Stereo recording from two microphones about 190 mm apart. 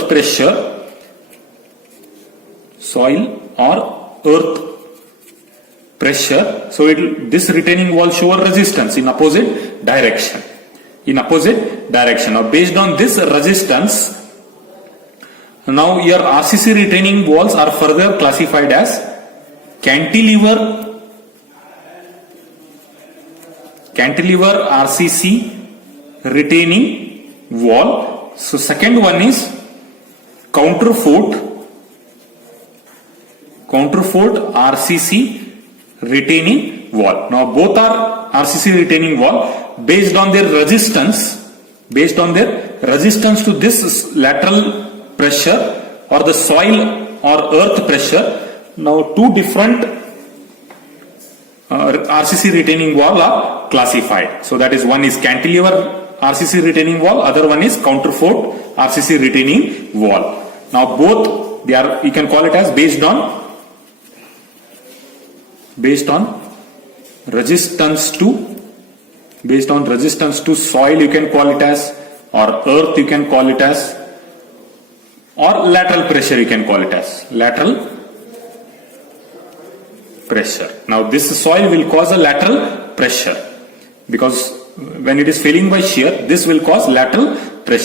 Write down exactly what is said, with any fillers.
pressure, soil or earth pressure. So it will, this retaining wall show a resistance in opposite direction. In opposite direction. Now based on this resistance, now your R C C retaining walls are further classified as cantilever, cantilever R C C retaining wall. So second one is counterfort, counterfort R C C retaining wall. Now both are R C C retaining wall. Based on their resistance, based on their resistance to this lateral pressure or the soil or earth pressure, now two different uh, R C C retaining wall are classified. So that is, one is cantilever R C C retaining wall, other one is counterfort R C C retaining wall. Now both, they are, you can call it as based on based on resistance to based on resistance to soil, you can call it as, or earth you can call it as, or lateral pressure you can call it as, lateral pressure. Now this soil will cause a lateral pressure, because when it is failing by shear, this will cause lateral pressure.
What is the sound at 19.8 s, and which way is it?
A man's voice, 50° right (ahead or behind).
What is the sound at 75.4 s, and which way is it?
A man's voice, 50° right (ahead or behind).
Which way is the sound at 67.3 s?
50° right (ahead or behind).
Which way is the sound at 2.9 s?
50° right (ahead or behind).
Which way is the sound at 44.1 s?
50° right (ahead or behind).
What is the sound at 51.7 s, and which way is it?
Speech, 50° right (ahead or behind).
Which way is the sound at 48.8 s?
30° right (ahead or behind).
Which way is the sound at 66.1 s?
45° right (ahead or behind).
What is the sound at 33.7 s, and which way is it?
A man's voice, 55° right (ahead or behind).